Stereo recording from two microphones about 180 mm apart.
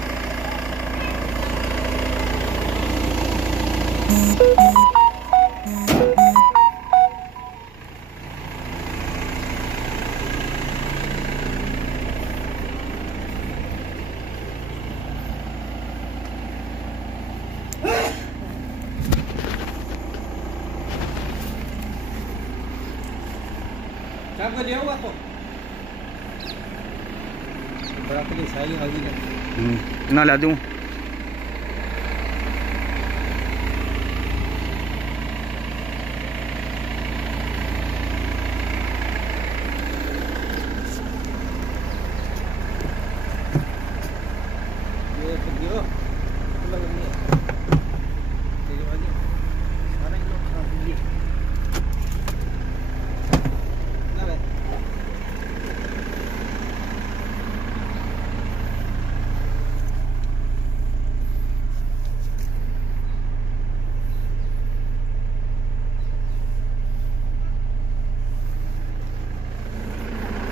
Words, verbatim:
Siapa dia buat tu? Berapa ni saya hari ni? Hmm, kenal lah tu. Dia pergi lah. Pulang ni. Jadi banyak. Sekarang ni nak pergi.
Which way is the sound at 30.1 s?
20° left (ahead or behind).